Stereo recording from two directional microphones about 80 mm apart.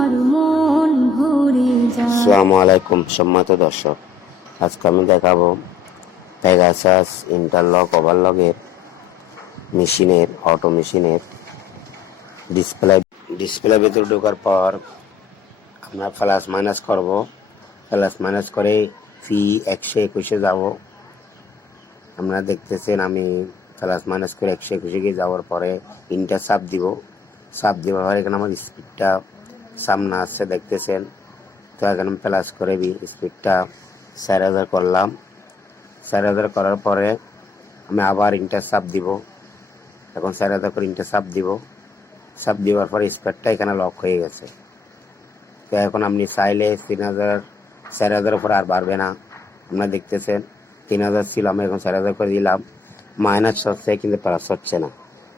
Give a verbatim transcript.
আসসালামু আলাইকুম সম্মানিত দর্শক, আজকে আমি দেখাবো পেগাসাস ইন্টারলক ওভারলকের মেশিনের অটো মেশিনের ডিসপ্লে ডিসপ্লে ভিতরে ঢোকার পর আমরা প্লাস মাইনাস করব। প্লাস মাইনাস করে ফি একশো একুশে যাব। আপনারা দেখতেছেন আমি প্লাস মাইনাস করে একশো একুশে গিয়ে যাওয়ার পরে ইন্টার চাপ দিব। চাপ দেওয়ার পর এখানে আমার স্পিডটা সামনে আসছে দেখতেছেন। তো এখানে আমি প্লাস করে স্পিডটা চার হাজার করলাম। চার হাজার করার পরে আমি আবার ইন্টার চাপ দিব। এখন চার হাজার করে ইন্টার চাপ দিব। চাপ দেওয়ার পরে স্পিডটা এখানে লক হয়ে গেছে। তো এখন আপনি চাইলে তিন হাজার চার হাজার উপরে আর বাড়বে না। আপনারা দেখতেছেন তিন হাজার ছিল, আমি এখন চার হাজার করে দিলাম। মাইনাস হচ্ছে কিন্তু প্লাস হচ্ছে না।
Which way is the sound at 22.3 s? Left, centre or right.
Left.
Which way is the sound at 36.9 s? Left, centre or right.
Left.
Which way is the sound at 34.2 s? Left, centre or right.
Left.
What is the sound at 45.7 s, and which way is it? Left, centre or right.
Speech, left.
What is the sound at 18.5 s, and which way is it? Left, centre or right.
Speech, left.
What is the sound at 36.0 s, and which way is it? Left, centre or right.
Speech, left.